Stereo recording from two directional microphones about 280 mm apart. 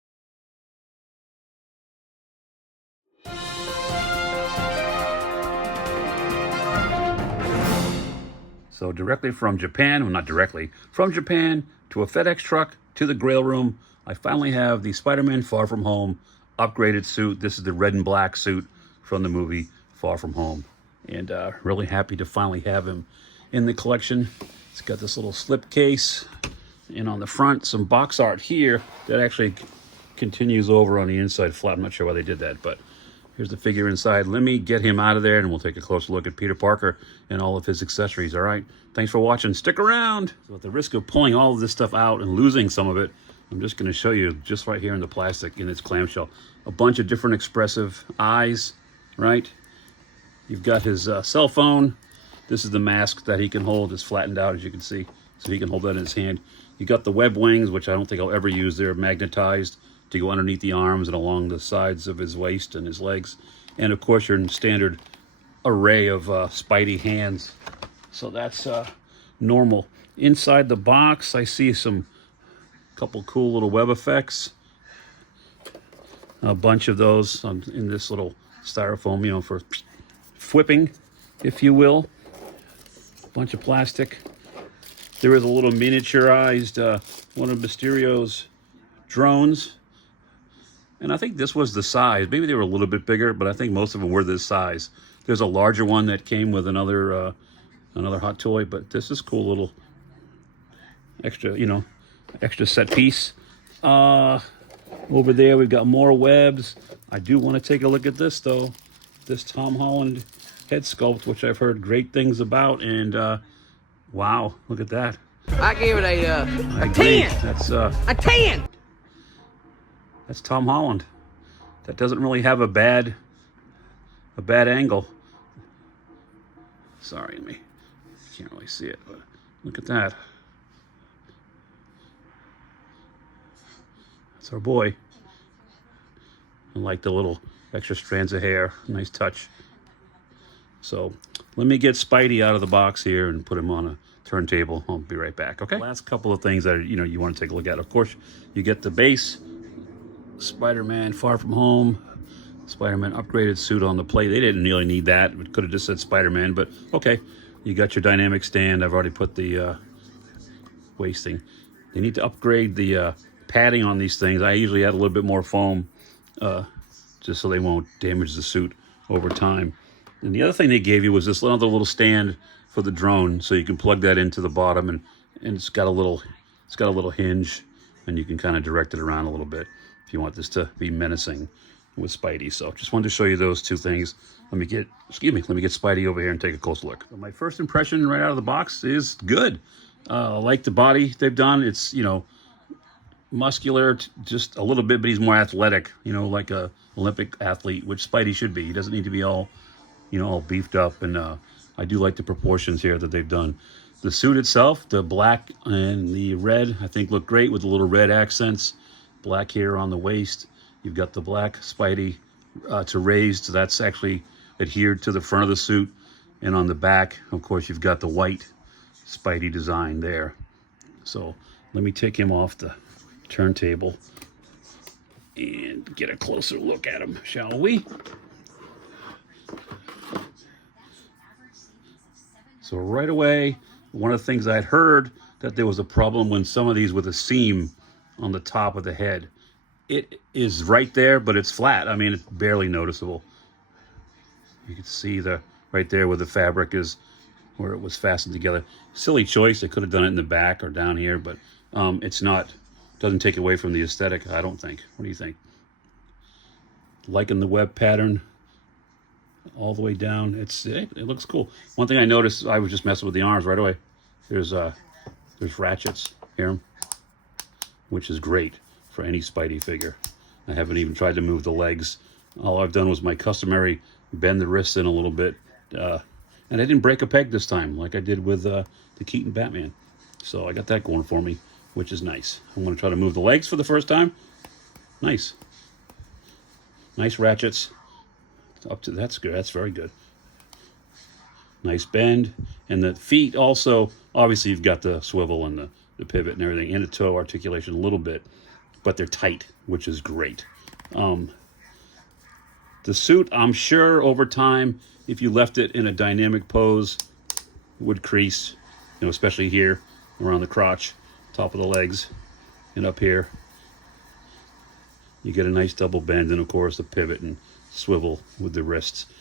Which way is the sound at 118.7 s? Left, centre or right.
Centre.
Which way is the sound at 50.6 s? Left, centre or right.
Centre.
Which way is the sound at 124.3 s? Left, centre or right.
Centre.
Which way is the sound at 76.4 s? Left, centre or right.
Right.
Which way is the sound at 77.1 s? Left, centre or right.
Right.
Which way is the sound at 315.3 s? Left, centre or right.
Right.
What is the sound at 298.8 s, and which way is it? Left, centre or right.
Speech, right.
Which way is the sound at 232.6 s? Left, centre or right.
Centre.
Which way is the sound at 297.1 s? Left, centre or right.
Right.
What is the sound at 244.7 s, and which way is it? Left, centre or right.
Speech, centre.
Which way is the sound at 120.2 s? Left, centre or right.
Centre.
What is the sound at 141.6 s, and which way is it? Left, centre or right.
Speech, right.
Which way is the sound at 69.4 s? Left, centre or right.
Right.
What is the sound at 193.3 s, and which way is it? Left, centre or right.
Speech, centre.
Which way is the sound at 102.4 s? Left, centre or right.
Right.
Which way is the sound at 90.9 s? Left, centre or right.
Centre.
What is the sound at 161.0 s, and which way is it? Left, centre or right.
Speech, right.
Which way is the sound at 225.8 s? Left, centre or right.
Right.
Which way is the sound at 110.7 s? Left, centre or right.
Right.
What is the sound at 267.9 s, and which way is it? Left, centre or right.
Speech, centre.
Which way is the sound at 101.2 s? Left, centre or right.
Right.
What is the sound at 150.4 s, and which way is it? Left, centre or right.
Speech, right.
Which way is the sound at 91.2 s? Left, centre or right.
Centre.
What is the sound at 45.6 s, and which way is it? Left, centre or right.
Speech, centre.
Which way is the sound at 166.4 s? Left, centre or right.
Right.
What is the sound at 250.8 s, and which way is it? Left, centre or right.
Speech, centre.